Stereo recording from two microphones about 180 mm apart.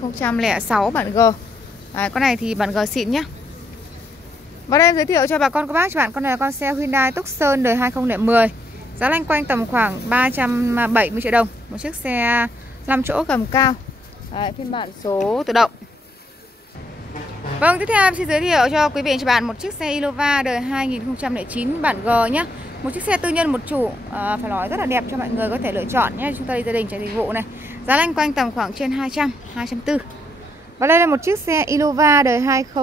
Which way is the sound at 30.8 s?
15° right (ahead or behind).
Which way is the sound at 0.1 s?
10° left (ahead or behind).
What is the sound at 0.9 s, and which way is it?
Speech, 15° left (ahead or behind).